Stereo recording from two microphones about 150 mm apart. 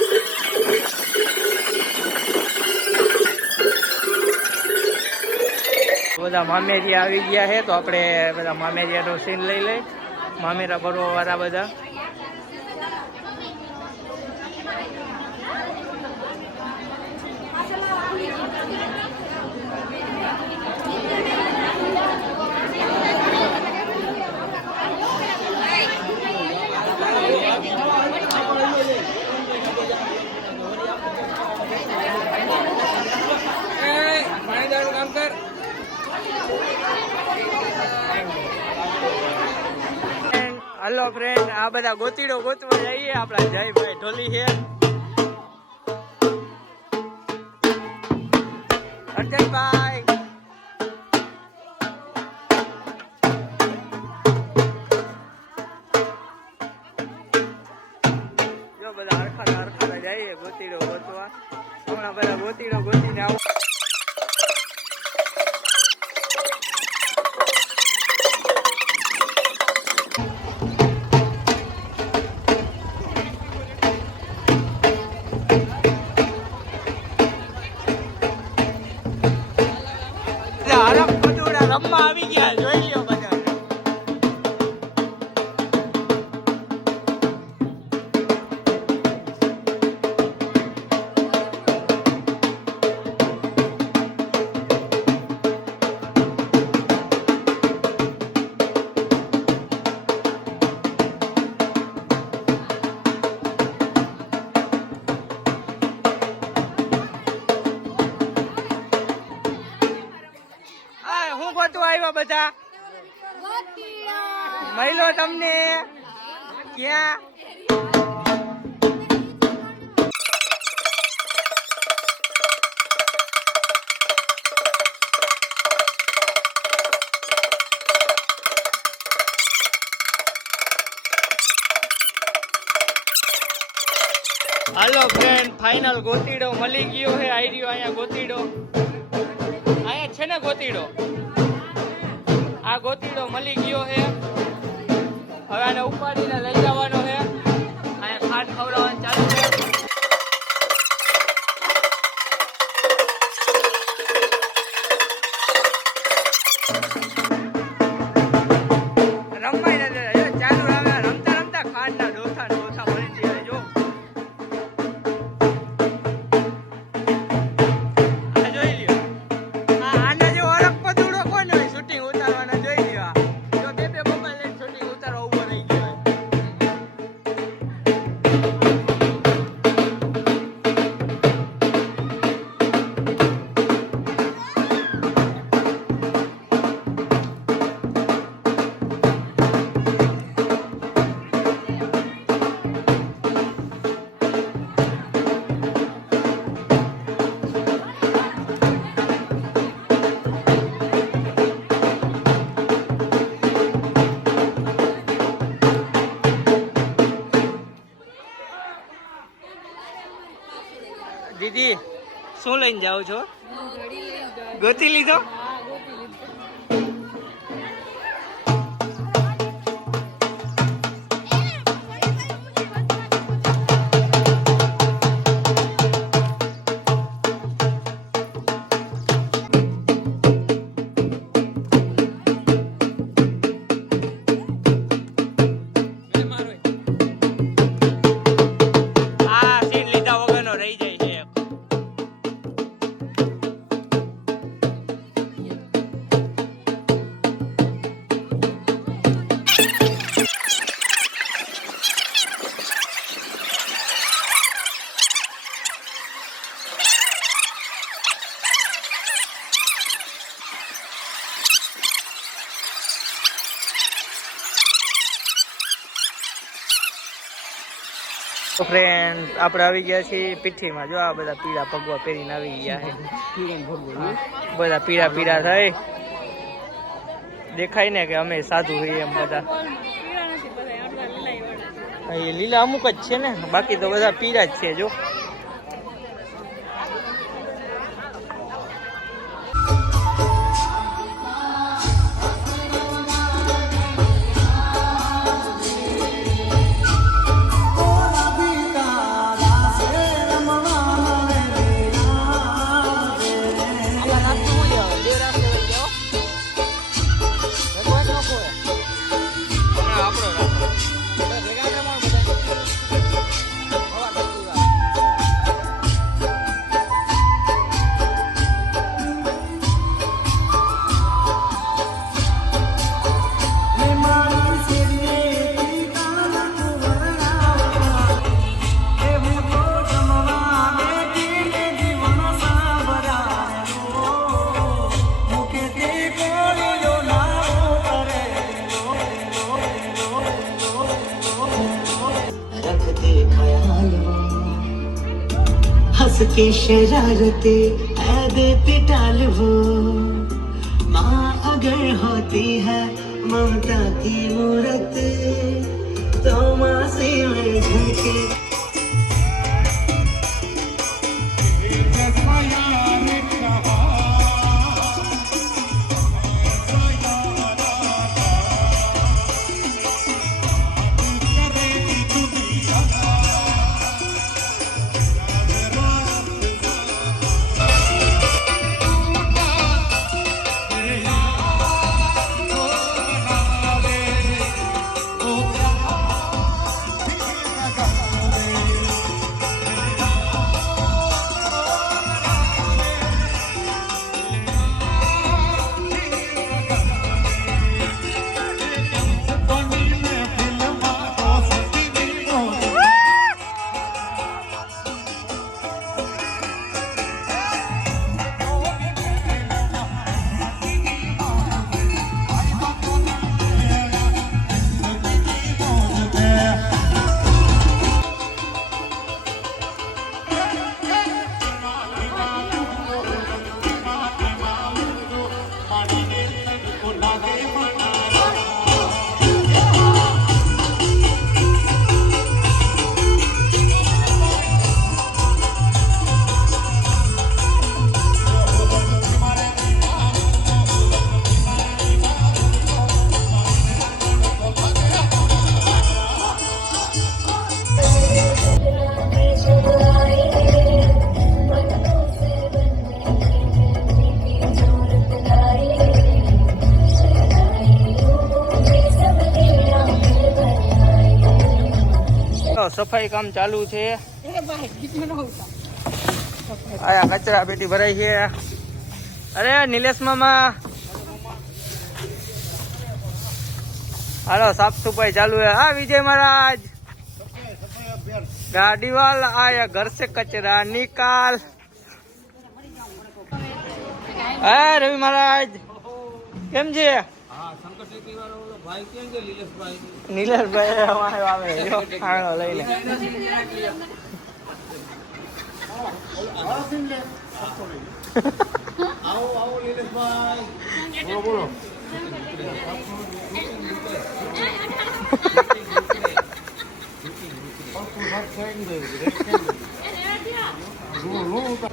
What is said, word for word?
બધા મામેરિયા આવી ગયા છે તો આપણે બધા મામેરિયાનો સીન લઈ લઈ. મામેરા ભરવા વાળા બધા હલો ફ્રેન્ડ, આ બધા ગોતીડો ગોતવા જઈએ. આપડા જયભાઈ ઢોલી છે. અજયભાઈ જો બધા હરખા હરખા જઈએ ગોતીડો ગોતવા. હમણાં બધા ગોતીડો ગોતીને આવો. રમવા આવી ગયા, જોઈ લ્યો બધા. આવ્યા બધા મહિલો તમને ક્યાં હાલો ફ્રેન્ડ, ફાઇનલ ગોતીડો મળી ગયો છે. આવી રહ્યો અહીંયા ગોતીડો. અહીંયા છે ને ગોતીડો. આ ગોતીડો મળી ગયો છે. હવે આને ઉપાડીને લઈ જવાનો છે. અહીંયા ખાટ ખવડાવવાનું ચાલુ છે. રમાઈ નથી ચાલુ. હવે રમતા રમતા ખાટના ડોથા ડોથા મળી જાય. જો આ જોઈ લ્યો. આ આને જેવો અરક પદુડો કોને હોય શૂટિંગ ઉતારવાના. દીદી શું લઈને જાઓ છો? ગોતી લીધો? તો ફ્રેન્ડ આપણે આવી ગયા છીએ પીઠીમાં. જો આ બધા પીળા ભગવા પહેરીને આવી ગયા છે. બધા પીળા પીળા થાય દેખાય ને કે અમે સાધુ હોઈએ એમ. બધા લીલા અમુક જ છે ને, બાકી તો બધા પીળા જ છે. જો के शरारते ऐदे पिटाल वो माँ अगर होती है ममता की मूरत तो माँ से मैं झुके. સફાઈ કામ ચાલુ છે. આયા કચરા પેટી ભરાઈ છે. અરે નિલેશ મામા હાલો સાફ સફાઈ ચાલુ है. આ વિજય महाराज गाड़ी वाला आया घर से कचरा निकाल. હા રવિ महाराज કેમ છે? નીલેશભાઈ અમારે આવે લઈ લે. બોલો બોલો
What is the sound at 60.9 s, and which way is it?
Music, 15° left (ahead or behind).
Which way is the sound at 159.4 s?
15° left (ahead or behind).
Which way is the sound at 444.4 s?
90° left.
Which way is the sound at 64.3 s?
Centre (ahead or behind).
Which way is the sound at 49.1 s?
15° left (ahead or behind).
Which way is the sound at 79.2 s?
85° left.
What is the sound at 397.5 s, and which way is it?
Music, 5° left (ahead or behind).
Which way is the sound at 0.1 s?
10° left (ahead or behind).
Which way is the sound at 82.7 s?
30° left (ahead or behind).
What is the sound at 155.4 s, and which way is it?
Music, 10° left (ahead or behind).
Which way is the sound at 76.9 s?
90° left.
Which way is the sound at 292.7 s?
30° right (ahead or behind).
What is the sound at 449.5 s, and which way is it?
Music, 70° right (ahead or behind).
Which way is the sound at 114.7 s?
10° left (ahead or behind).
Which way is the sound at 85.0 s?
35° left (ahead or behind).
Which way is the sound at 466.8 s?
20° left (ahead or behind).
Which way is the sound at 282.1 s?
25° left (ahead or behind).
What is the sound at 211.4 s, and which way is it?
A man's voice, 25° left (ahead or behind).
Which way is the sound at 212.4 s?
45° left (ahead or behind).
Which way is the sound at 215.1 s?
60° left (ahead or behind).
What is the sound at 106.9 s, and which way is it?
Music, 30° left (ahead or behind).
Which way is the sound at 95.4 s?
25° left (ahead or behind).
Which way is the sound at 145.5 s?
5° left (ahead or behind).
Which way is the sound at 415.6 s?
40° right (ahead or behind).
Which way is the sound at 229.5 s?
50° right (ahead or behind).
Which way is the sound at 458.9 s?
30° right (ahead or behind).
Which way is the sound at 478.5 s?
15° left (ahead or behind).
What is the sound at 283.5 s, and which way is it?
Speech, 15° left (ahead or behind).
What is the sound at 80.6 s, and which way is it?
Music, 5° left (ahead or behind).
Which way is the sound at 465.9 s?
20° left (ahead or behind).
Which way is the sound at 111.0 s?
5° left (ahead or behind).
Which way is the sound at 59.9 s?
15° left (ahead or behind).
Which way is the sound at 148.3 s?
10° left (ahead or behind).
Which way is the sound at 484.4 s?
10° left (ahead or behind).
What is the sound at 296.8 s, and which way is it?
Music, 30° right (ahead or behind).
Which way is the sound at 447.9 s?
50° left (ahead or behind).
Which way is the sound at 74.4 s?
70° left (ahead or behind).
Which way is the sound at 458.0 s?
65° right (ahead or behind).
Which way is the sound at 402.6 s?
10° left (ahead or behind).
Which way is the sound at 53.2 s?
25° right (ahead or behind).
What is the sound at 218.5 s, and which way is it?
Music, 20° left (ahead or behind).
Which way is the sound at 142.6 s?
15° left (ahead or behind).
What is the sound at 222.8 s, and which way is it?
Music, 20° left (ahead or behind).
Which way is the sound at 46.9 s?
Centre (ahead or behind).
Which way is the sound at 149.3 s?
Centre (ahead or behind).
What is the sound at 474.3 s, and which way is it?
Speech, 15° left (ahead or behind).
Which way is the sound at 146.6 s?
5° left (ahead or behind).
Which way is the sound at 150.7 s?
10° right (ahead or behind).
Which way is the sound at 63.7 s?
Centre (ahead or behind).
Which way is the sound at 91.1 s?
30° left (ahead or behind).